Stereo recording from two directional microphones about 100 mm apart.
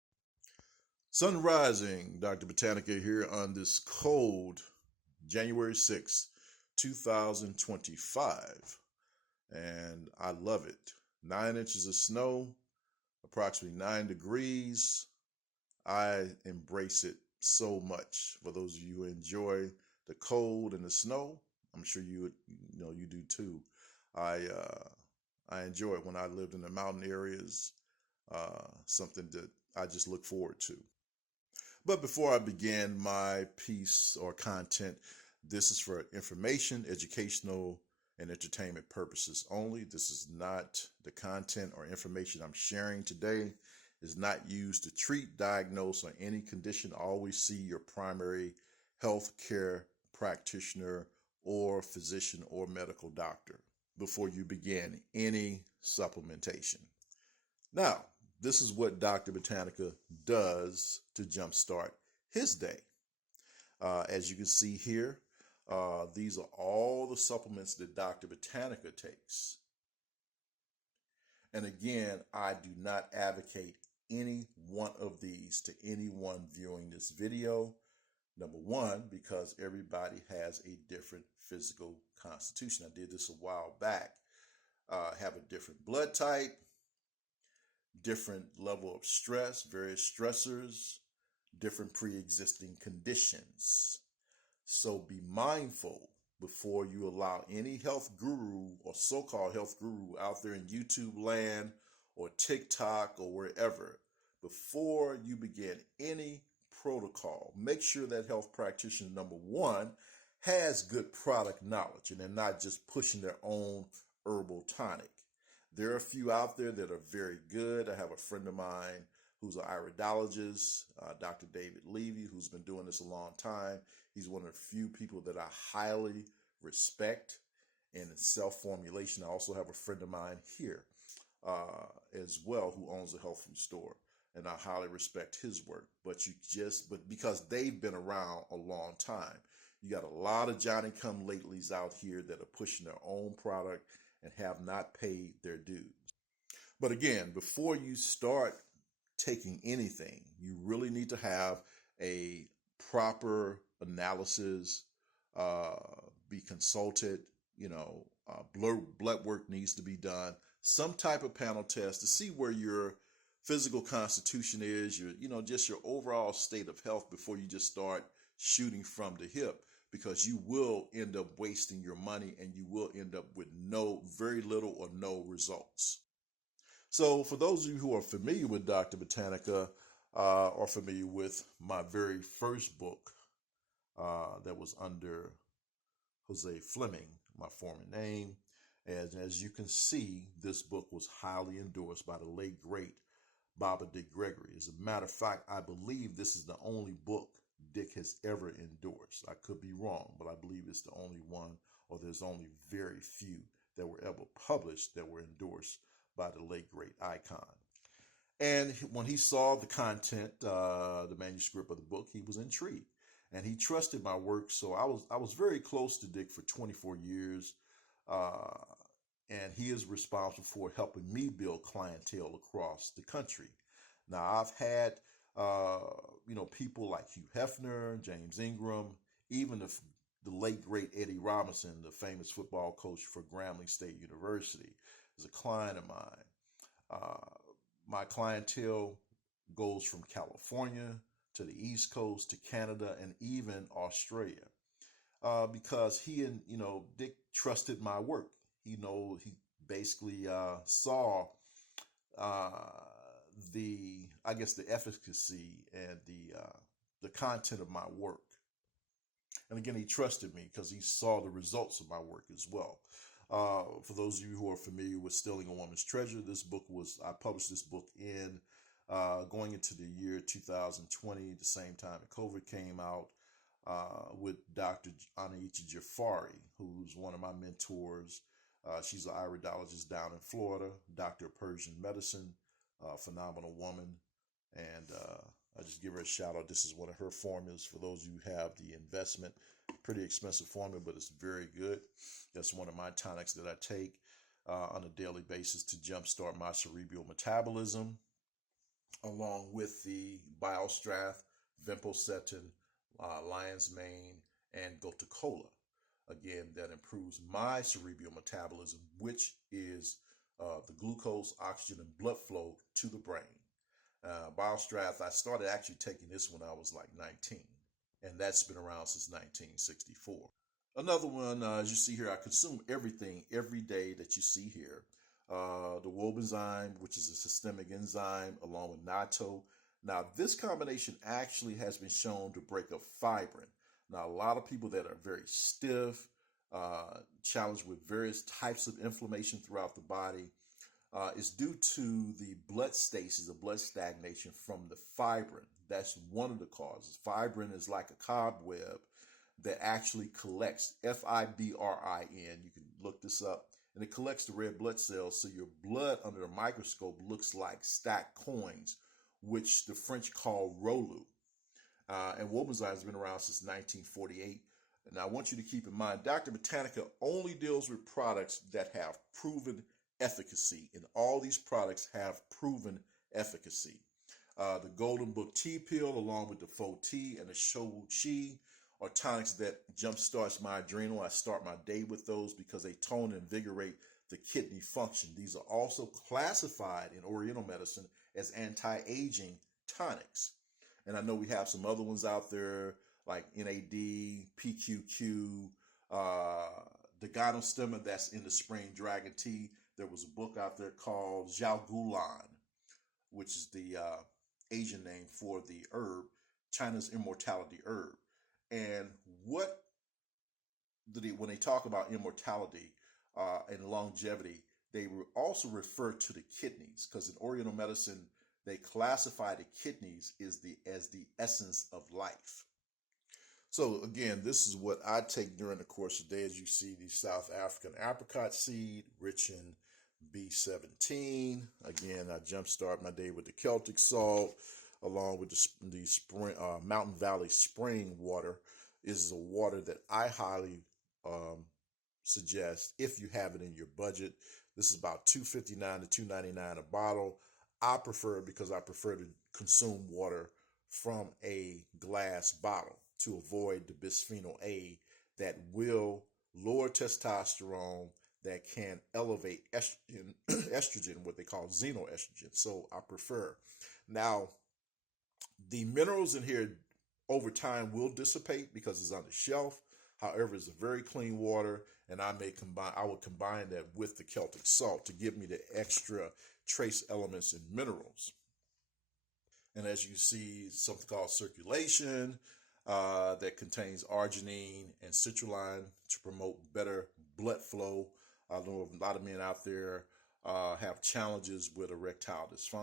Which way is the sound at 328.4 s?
10° right (ahead or behind).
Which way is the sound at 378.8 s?
5° right (ahead or behind).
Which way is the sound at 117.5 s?
10° right (ahead or behind).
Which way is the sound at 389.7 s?
Centre (ahead or behind).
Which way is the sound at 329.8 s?
15° right (ahead or behind).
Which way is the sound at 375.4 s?
5° right (ahead or behind).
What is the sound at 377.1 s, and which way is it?
Speech, centre (ahead or behind).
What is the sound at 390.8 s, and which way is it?
Speech, 20° right (ahead or behind).